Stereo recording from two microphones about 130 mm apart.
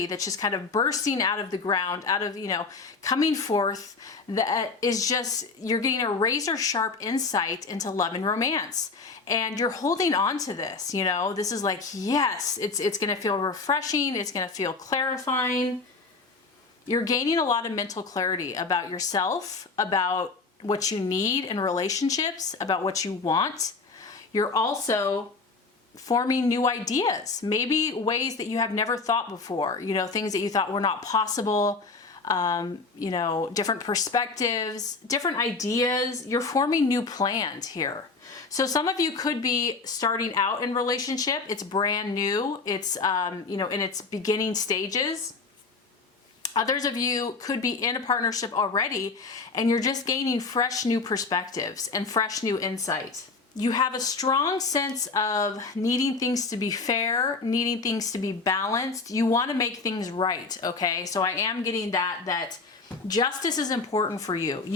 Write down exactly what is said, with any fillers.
that's just kind of bursting out of the ground, out of, you know, coming forth, that is just, you're getting a razor sharp insight into love and romance. And you're holding on to this, you know, this is like, yes, it's, it's going to feel refreshing. It's going to feel clarifying. You're gaining a lot of mental clarity about yourself, about what you need in relationships, about what you want. You're also forming new ideas, maybe ways that you have never thought before, you know, things that you thought were not possible, um, you know, different perspectives, different ideas. You're forming new plans here. So some of you could be starting out in relationship. It's brand new. It's, um, you know, in its beginning stages. Others of you could be in a partnership already, and you're just gaining fresh new perspectives and fresh new insight. You have a strong sense of needing things to be fair, needing things to be balanced. You want to make things right, okay? So I am getting that, that justice is important for you.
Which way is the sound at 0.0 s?
25° left (ahead or behind).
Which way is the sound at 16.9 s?
25° left (ahead or behind).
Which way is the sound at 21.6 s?
25° left (ahead or behind).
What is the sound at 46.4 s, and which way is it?
A woman's voice, 30° left (ahead or behind).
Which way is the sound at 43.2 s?
35° left (ahead or behind).